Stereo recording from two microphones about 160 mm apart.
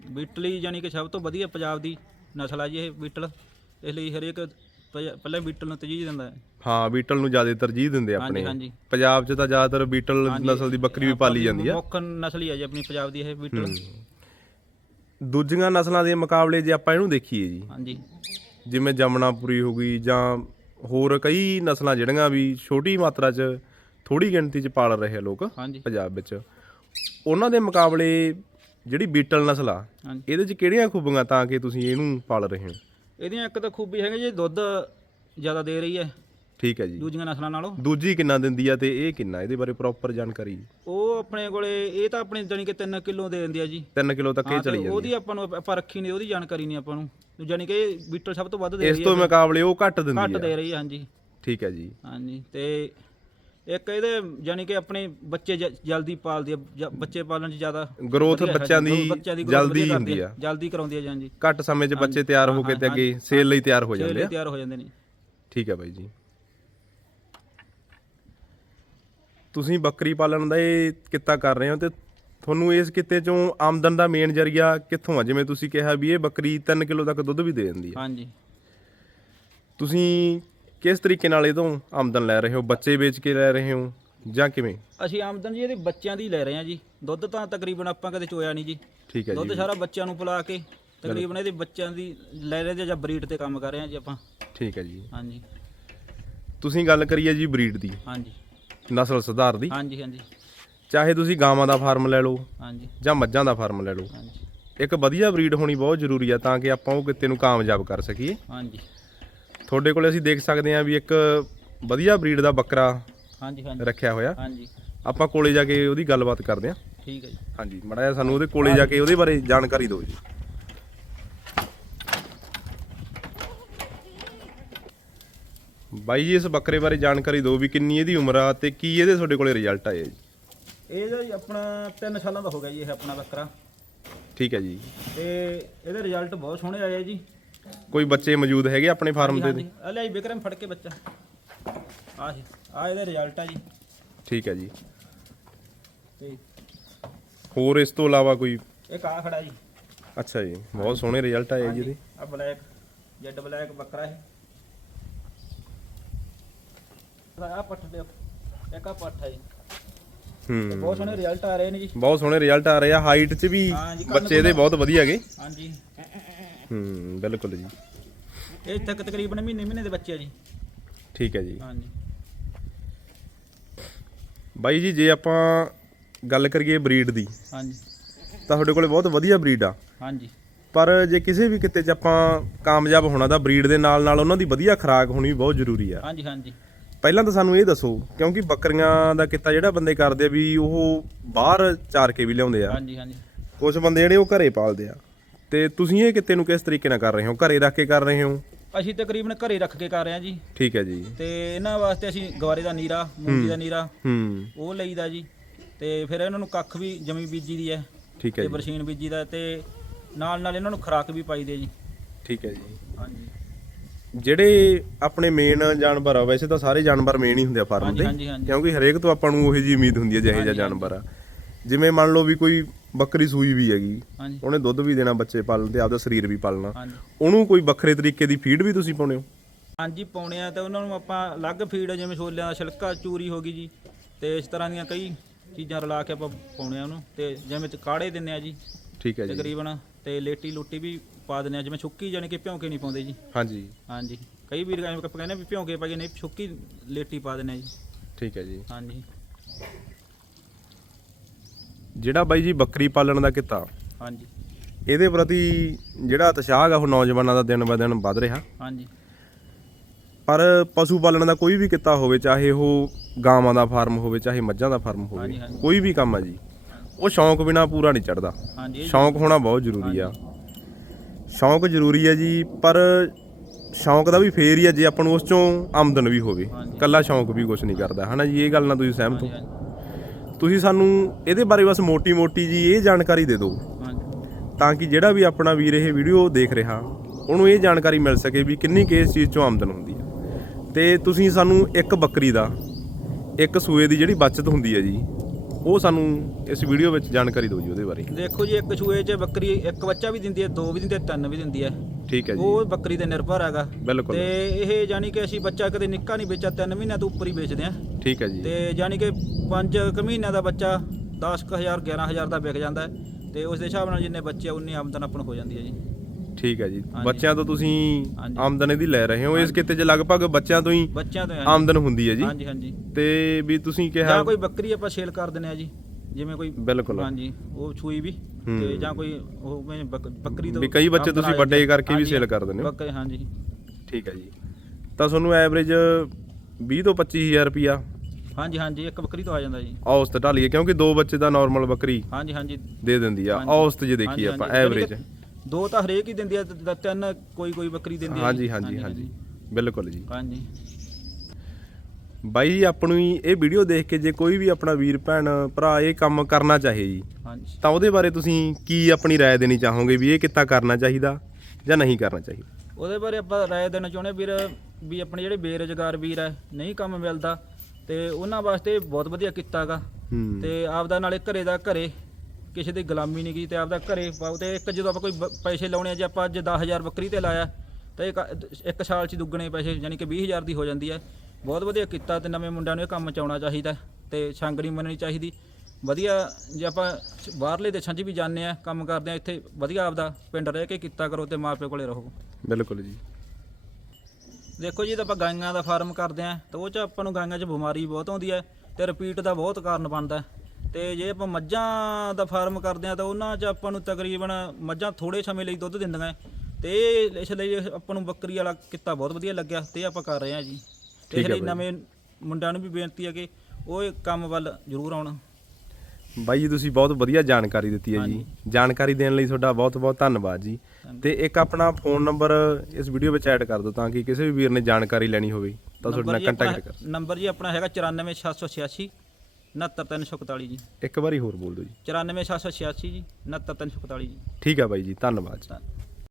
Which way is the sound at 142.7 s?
30° right (ahead or behind).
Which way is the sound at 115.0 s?
10° right (ahead or behind).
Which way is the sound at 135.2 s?
15° left (ahead or behind).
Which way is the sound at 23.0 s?
10° right (ahead or behind).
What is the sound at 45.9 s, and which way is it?
A man's voice, 5° right (ahead or behind).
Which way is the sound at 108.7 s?
55° right (ahead or behind).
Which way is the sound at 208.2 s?
10° right (ahead or behind).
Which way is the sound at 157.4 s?
15° left (ahead or behind).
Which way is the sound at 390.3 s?
5° left (ahead or behind).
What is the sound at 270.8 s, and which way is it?
A man's voice, 15° right (ahead or behind).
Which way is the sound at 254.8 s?
20° right (ahead or behind).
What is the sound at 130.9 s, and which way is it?
Speech, 20° left (ahead or behind).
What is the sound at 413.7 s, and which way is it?
A man's voice, centre (ahead or behind).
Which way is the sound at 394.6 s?
Centre (ahead or behind).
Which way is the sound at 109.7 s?
10° right (ahead or behind).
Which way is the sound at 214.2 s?
10° right (ahead or behind).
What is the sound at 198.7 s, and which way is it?
Speech, 5° right (ahead or behind).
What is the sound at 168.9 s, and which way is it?
A man's voice, centre (ahead or behind).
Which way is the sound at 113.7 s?
10° right (ahead or behind).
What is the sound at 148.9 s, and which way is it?
A man's voice, 25° right (ahead or behind).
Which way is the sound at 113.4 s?
10° left (ahead or behind).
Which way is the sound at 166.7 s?
5° right (ahead or behind).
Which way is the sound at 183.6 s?
15° right (ahead or behind).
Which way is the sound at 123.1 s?
35° right (ahead or behind).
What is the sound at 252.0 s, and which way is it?
Speech, 10° right (ahead or behind).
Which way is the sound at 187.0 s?
15° right (ahead or behind).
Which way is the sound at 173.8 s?
10° right (ahead or behind).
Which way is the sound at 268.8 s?
10° right (ahead or behind).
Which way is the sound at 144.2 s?
10° right (ahead or behind).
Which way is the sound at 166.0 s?
55° right (ahead or behind).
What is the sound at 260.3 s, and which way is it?
A man's voice, 15° right (ahead or behind).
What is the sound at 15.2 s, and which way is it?
A man's voice, 15° right (ahead or behind).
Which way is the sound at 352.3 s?
10° right (ahead or behind).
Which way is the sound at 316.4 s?
10° right (ahead or behind).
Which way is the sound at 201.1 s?
Centre (ahead or behind).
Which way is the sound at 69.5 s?
10° right (ahead or behind).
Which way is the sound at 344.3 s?
10° right (ahead or behind).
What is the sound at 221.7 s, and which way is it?
Speech, 20° right (ahead or behind).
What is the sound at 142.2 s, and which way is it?
Speech, 5° right (ahead or behind).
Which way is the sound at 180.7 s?
20° right (ahead or behind).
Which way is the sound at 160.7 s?
20° right (ahead or behind).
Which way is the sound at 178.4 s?
20° right (ahead or behind).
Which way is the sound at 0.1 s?
5° right (ahead or behind).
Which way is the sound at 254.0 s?
5° left (ahead or behind).